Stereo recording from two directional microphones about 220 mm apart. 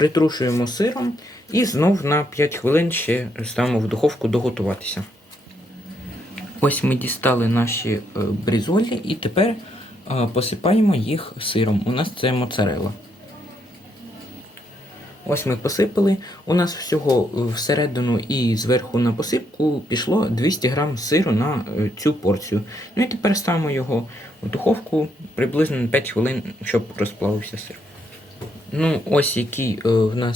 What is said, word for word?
притрушуємо сиром і знов на п'ять хвилин ще ставимо в духовку доготуватися. Ось ми дістали наші брізолі і тепер посипаємо їх сиром. У нас це моцарелла. Ось ми посипали. У нас всього всередину і зверху на посипку пішло двісті грам сиру на цю порцію. Ну і тепер ставимо його в духовку приблизно на п'ять хвилин, щоб розплавився сир. Ну ось який в нас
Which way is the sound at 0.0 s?
20° left (ahead or behind).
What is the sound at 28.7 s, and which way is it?
Speech, 5° left (ahead or behind).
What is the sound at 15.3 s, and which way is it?
Speech, 10° left (ahead or behind).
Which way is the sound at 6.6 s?
5° left (ahead or behind).